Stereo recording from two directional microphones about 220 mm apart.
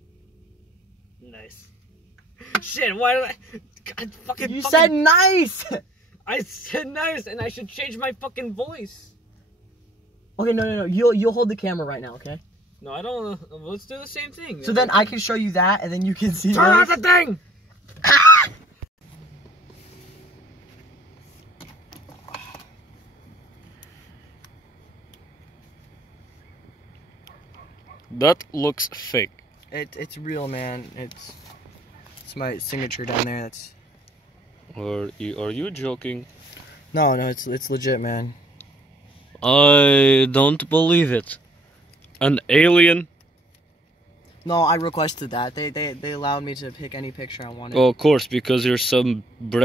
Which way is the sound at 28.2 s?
15° left (ahead or behind).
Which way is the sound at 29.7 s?
45° left (ahead or behind).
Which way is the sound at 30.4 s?
30° left (ahead or behind).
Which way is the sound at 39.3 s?
5° left (ahead or behind).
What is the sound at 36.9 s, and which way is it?
Speech, 40° left (ahead or behind).